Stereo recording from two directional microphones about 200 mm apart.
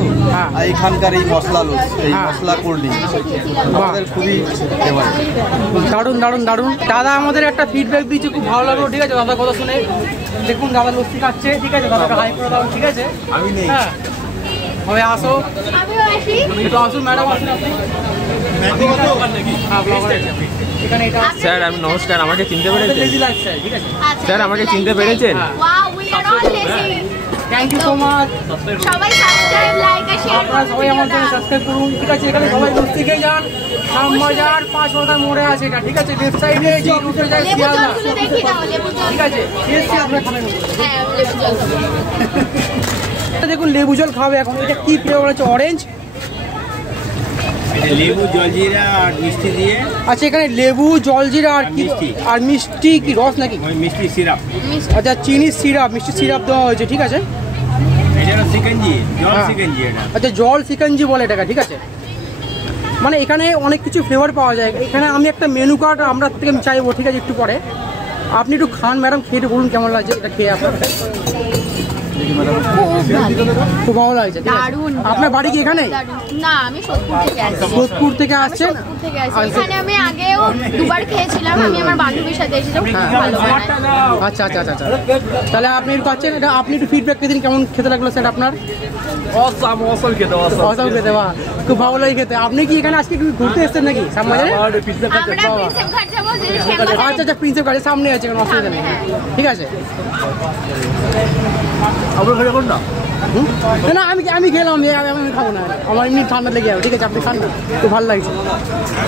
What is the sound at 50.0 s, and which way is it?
Speech, centre (ahead or behind).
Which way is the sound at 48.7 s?
45° left (ahead or behind).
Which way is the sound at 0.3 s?
15° right (ahead or behind).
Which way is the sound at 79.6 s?
Centre (ahead or behind).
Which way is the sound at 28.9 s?
Centre (ahead or behind).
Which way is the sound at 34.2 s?
10° left (ahead or behind).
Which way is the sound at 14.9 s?
Centre (ahead or behind).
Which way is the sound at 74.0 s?
15° left (ahead or behind).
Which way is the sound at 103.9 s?
15° left (ahead or behind).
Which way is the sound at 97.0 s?
15° left (ahead or behind).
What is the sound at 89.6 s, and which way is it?
Speech, 10° left (ahead or behind).